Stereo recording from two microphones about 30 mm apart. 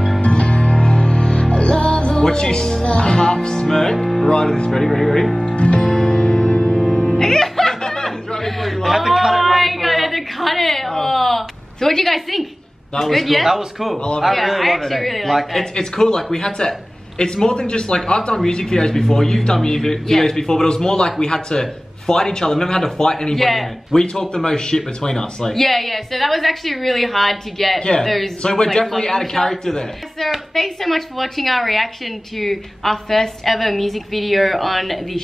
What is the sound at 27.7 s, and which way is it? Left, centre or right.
Speech, left.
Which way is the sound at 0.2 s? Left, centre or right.
Left.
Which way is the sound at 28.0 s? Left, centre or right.
Centre.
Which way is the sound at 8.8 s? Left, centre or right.
Centre.